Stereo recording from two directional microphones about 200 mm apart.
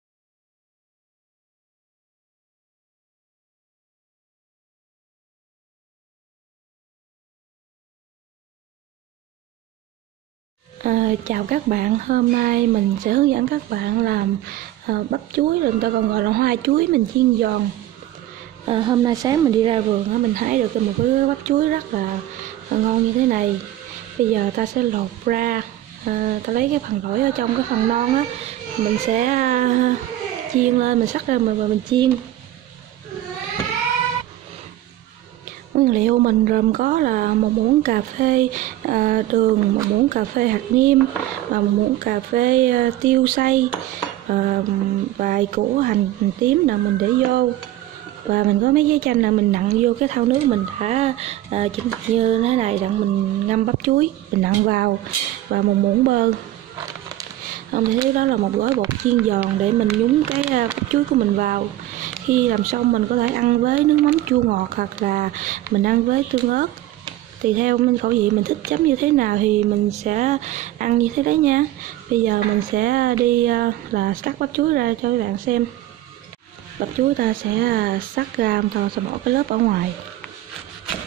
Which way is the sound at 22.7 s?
40° right (ahead or behind).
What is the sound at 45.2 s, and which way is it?
Speech, 45° right (ahead or behind).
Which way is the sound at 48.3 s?
45° right (ahead or behind).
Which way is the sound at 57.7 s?
45° right (ahead or behind).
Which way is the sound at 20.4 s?
40° right (ahead or behind).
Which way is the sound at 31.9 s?
25° right (ahead or behind).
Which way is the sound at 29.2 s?
40° right (ahead or behind).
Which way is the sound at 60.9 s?
45° right (ahead or behind).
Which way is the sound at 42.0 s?
45° right (ahead or behind).